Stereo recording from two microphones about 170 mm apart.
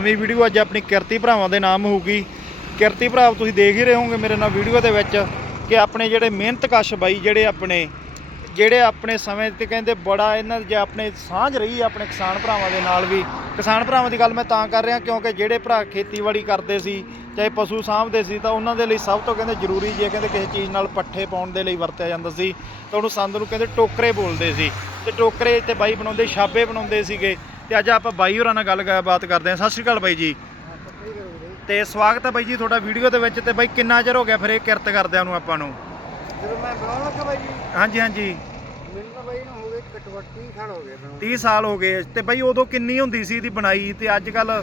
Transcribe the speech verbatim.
ਨਵੀਂ ਵੀਡੀਓ ਅੱਜ ਆਪਣੀ ਕਿਰਤੀ ਭਰਾਵਾਂ ਦੇ ਨਾਮ ਹੋਊਗੀ। ਕਿਰਤੀ ਭਰਾ ਤੁਸੀਂ ਦੇਖ ਹੀ ਰਹੇ ਹੋਗੇ ਮੇਰੇ ਨਾਲ ਵੀਡੀਓ ਦੇ ਵਿੱਚ ਕਿ ਆਪਣੇ ਜਿਹੜੇ ਮਿਹਨਤਕਸ਼ ਬਾਈ ਜਿਹੜੇ ਆਪਣੇ ਜਿਹੜੇ ਆਪਣੇ ਸਮੇਂ ਤੇ ਕਹਿੰਦੇ ਬੜਾ ਇਹਨਾਂ ਜੇ ਆਪਣੇ ਸਾਂਝ ਰਹੀ ਆਪਣੇ ਕਿਸਾਨ ਭਰਾਵਾਂ ਦੇ ਨਾਲ ਵੀ। ਕਿਸਾਨ ਭਰਾਵਾਂ ਦੀ ਗੱਲ ਮੈਂ ਤਾਂ ਕਰ ਰਿਹਾ ਕਿਉਂਕਿ ਜਿਹੜੇ ਭਰਾ ਖੇਤੀਬਾੜੀ ਕਰਦੇ ਸੀ ਚਾਹੇ ਪਸ਼ੂ ਸਾਂਭਦੇ ਸੀ ਤਾਂ ਉਹਨਾਂ ਦੇ ਲਈ ਸਭ ਤੋਂ ਕਹਿੰਦੇ ਜ਼ਰੂਰੀ ਜੇ ਕਹਿੰਦੇ ਕਿਸੇ ਚੀਜ਼ ਨਾਲ ਪੱਠੇ ਪਾਉਣ ਦੇ ਲਈ ਵਰਤਿਆ ਜਾਂਦਾ ਸੀ ਤਾਂ ਉਹਨੂੰ ਸੰਦ ਨੂੰ ਕਹਿੰਦੇ ਟੋਕਰੇ ਬੋਲਦੇ ਸੀ ਤੇ ਟੋਕਰੇ ਤੇ ਬਾਈ ਬਣਾਉਂਦੇ ਛਾਬੇ ਬਣਾਉਂਦੇ ਸੀਗੇ। ਤੇ ਅੱਜ ਆਪਾਂ ਬਾਈ ਹੋਰਾਂ ਨਾਲ ਗੱਲ ਬਾਤ ਕਰਦੇ ਹਾਂ। ਸਤਿ ਸ਼੍ਰੀ ਅਕਾਲ ਬਾਈ ਜੀ ਤੇ ਸਵਾਗਤ ਹੈ ਬਾਈ ਜੀ ਤੁਹਾਡਾ ਵੀਡੀਓ ਦੇ ਵਿੱਚ। ਤੇ ਬਾਈ ਕਿੰਨਾ ਚਿਰ ਹੋ ਗਿਆ ਫਿਰ ਇਹ ਕਿਰਤ ਕਰਦਿਆਂ ਨੂੰ ਆਪਾਂ ਨੂੰ? ਜਦੋਂ ਮੈਂ ਬਣਾਉਣ ਲੱਗਾ ਬਾਈ ਜੀ। ਹਾਂਜੀ ਹਾਂਜੀ ਮੈਨੂੰ ਤਾਂ ਬਾਈ ਨੂੰ ਹੋ ਗਏ ਘੱਟੋ ਘੱਟ ਤੀਹ ਸਾਲ ਹੋ ਗਏ। ਤੀਹ ਸਾਲ ਹੋ ਗਏ। ਤੇ ਬਾਈ ਉਦੋਂ ਕਿੰਨੀ ਹੁੰਦੀ ਸੀ ਇਹਦੀ ਬਣਾਈ ਤੇ ਅੱਜ ਕੱਲ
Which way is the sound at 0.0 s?
Centre (ahead or behind).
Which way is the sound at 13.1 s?
10° right (ahead or behind).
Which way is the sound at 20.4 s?
15° right (ahead or behind).